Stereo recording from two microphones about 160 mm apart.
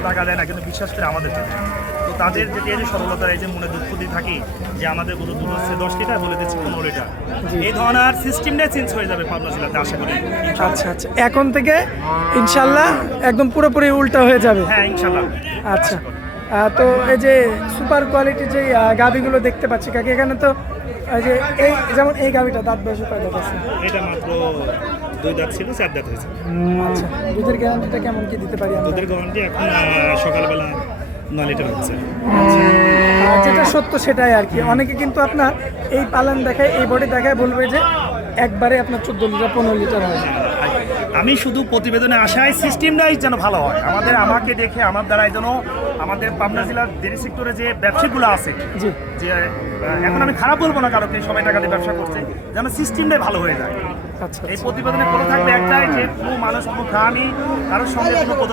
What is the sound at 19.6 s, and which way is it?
Speech, 10° left (ahead or behind).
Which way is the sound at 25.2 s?
80° left.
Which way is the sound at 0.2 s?
20° left (ahead or behind).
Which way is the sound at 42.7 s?
40° left (ahead or behind).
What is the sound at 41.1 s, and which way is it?
Speech, 90° left.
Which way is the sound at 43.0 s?
25° left (ahead or behind).